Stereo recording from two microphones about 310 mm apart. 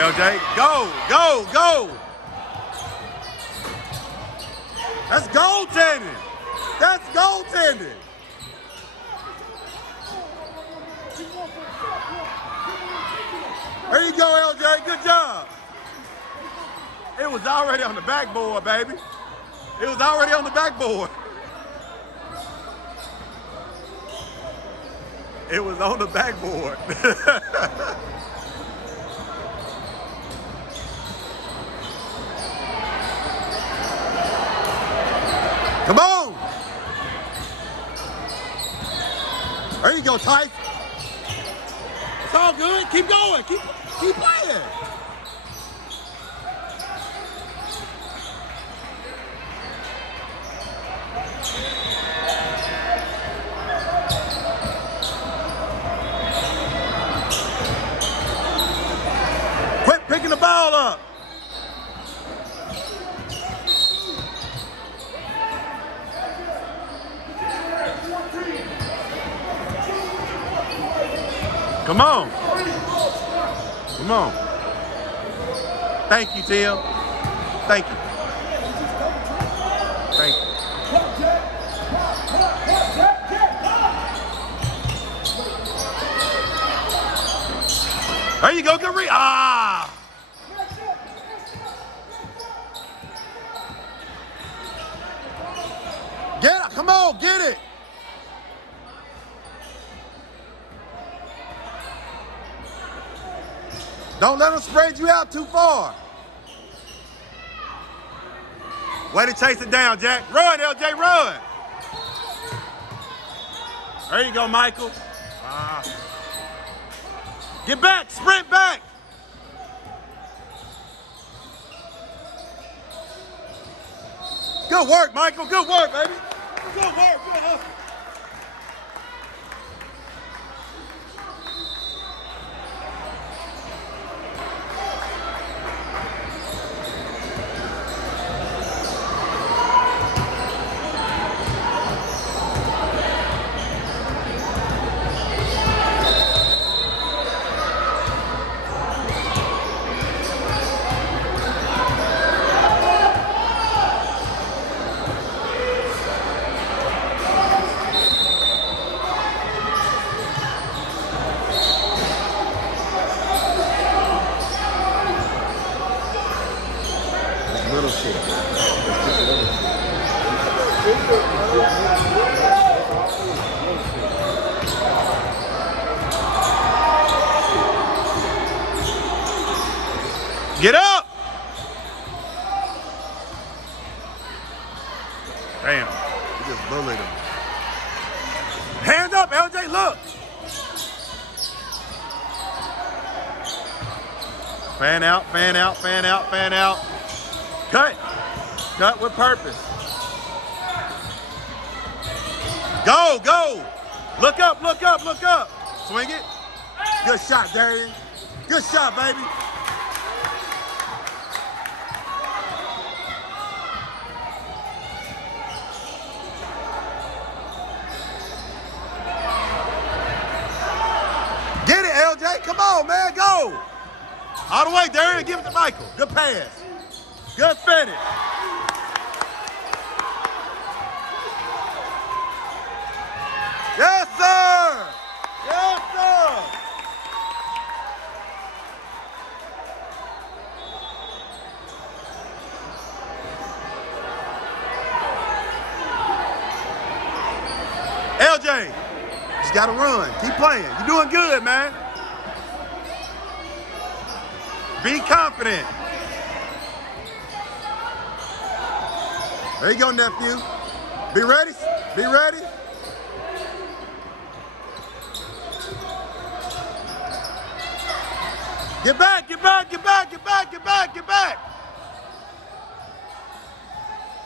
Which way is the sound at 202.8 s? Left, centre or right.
Centre.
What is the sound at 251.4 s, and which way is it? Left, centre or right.
Basketball bounce, centre.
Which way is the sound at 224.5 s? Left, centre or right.
Centre.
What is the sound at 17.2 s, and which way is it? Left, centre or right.
Speech, centre.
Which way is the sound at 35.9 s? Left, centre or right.
Centre.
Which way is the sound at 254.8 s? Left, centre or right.
Centre.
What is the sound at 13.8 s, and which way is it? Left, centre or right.
A man's voice, centre.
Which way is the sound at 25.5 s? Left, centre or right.
Centre.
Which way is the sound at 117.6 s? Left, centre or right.
Centre.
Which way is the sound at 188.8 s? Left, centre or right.
Centre.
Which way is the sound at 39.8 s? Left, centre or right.
Centre.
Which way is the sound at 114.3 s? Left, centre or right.
Centre.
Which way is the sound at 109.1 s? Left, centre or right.
Centre.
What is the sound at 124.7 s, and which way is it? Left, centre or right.
Speech, centre.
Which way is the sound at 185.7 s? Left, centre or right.
Centre.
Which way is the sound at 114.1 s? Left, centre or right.
Centre.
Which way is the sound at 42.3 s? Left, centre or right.
Centre.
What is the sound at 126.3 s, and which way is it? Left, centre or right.
Speech, left.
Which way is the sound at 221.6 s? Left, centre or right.
Centre.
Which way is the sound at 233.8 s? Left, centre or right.
Centre.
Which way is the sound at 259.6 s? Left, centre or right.
Centre.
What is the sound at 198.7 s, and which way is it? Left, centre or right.
Speech, centre.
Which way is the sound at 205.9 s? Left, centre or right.
Centre.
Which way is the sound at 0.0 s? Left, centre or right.
Centre.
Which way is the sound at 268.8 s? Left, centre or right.
Centre.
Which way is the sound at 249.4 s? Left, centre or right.
Centre.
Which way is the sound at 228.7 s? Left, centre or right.
Centre.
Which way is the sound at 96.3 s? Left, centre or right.
Centre.